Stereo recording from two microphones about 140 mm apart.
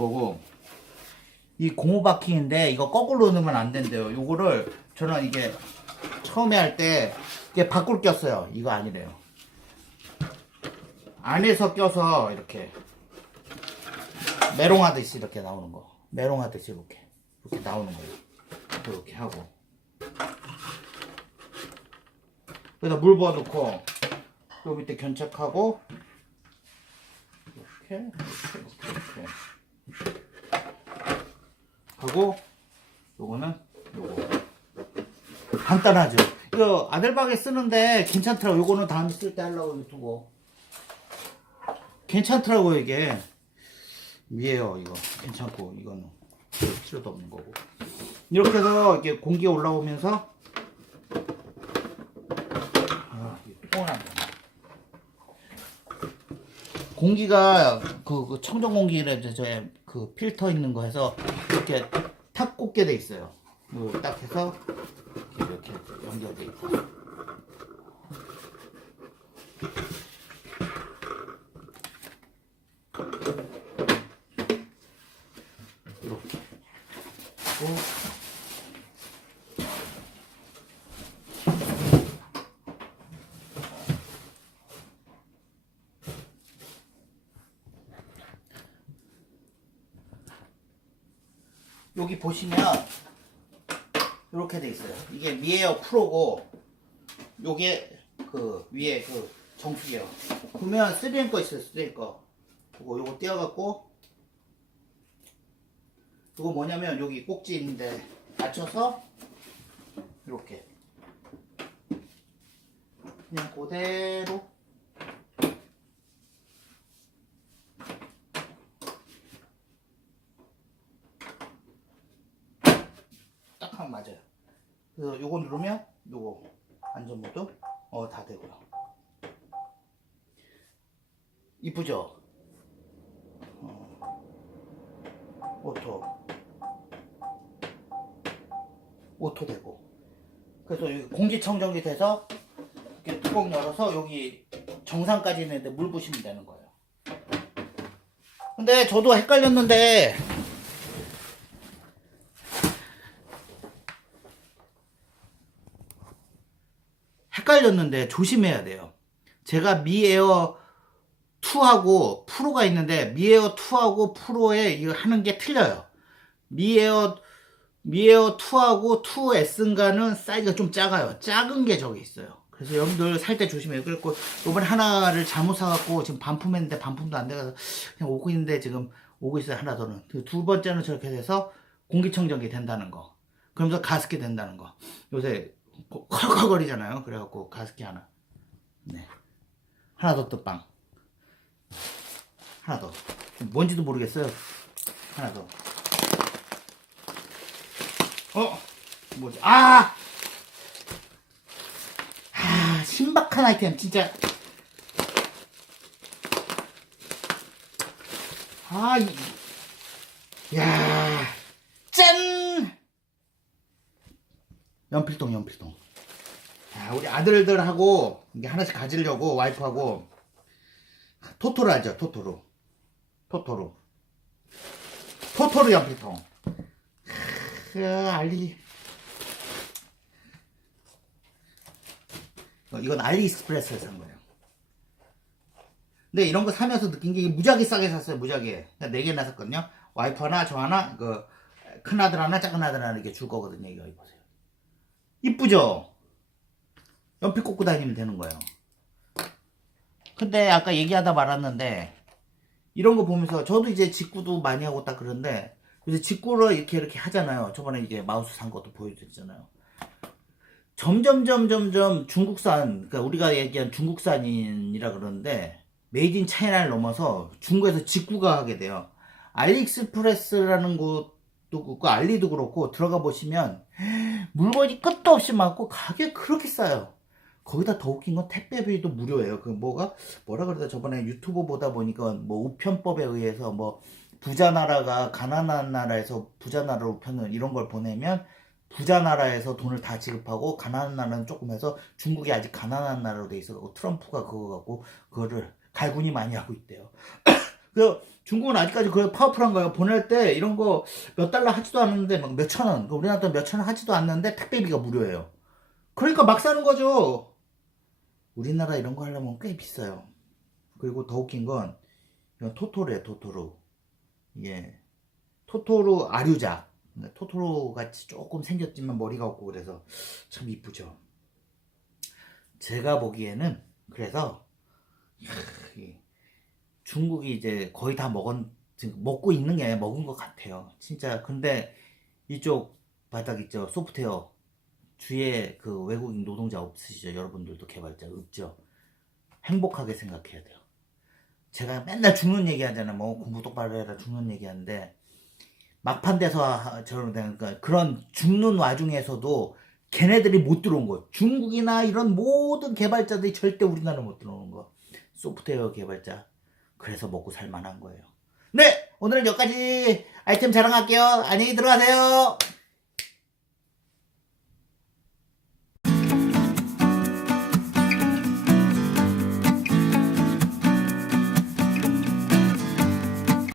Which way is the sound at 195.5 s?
15° right (ahead or behind).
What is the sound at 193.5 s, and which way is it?
Speech, 15° left (ahead or behind).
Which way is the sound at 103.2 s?
25° left (ahead or behind).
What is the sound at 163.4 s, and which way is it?
Speech, 5° left (ahead or behind).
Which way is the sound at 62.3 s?
25° left (ahead or behind).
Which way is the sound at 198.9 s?
5° right (ahead or behind).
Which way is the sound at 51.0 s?
5° right (ahead or behind).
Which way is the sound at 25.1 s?
Centre (ahead or behind).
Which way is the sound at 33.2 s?
20° left (ahead or behind).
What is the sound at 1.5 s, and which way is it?
Speech, 20° left (ahead or behind).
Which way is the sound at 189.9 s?
35° left (ahead or behind).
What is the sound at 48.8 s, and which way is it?
Speech, 15° left (ahead or behind).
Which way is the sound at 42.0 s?
35° left (ahead or behind).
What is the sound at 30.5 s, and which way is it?
Wood, 5° right (ahead or behind).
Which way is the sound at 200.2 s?
5° right (ahead or behind).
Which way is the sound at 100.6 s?
25° left (ahead or behind).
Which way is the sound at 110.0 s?
5° left (ahead or behind).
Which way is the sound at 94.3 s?
25° left (ahead or behind).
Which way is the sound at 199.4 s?
15° left (ahead or behind).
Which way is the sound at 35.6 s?
20° left (ahead or behind).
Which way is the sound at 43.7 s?
25° left (ahead or behind).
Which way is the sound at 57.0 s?
30° left (ahead or behind).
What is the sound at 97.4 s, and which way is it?
Speech, 30° left (ahead or behind).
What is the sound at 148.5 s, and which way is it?
Speech, 10° left (ahead or behind).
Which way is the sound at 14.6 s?
25° left (ahead or behind).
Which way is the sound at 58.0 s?
40° left (ahead or behind).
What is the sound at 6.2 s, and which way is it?
Speech, 25° left (ahead or behind).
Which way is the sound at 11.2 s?
15° left (ahead or behind).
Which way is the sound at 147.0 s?
Centre (ahead or behind).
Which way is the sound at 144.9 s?
15° left (ahead or behind).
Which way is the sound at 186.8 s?
Centre (ahead or behind).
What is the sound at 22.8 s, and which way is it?
Speech, 15° left (ahead or behind).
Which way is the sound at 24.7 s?
15° left (ahead or behind).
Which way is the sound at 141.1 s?
15° left (ahead or behind).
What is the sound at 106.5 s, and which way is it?
Speech, 20° left (ahead or behind).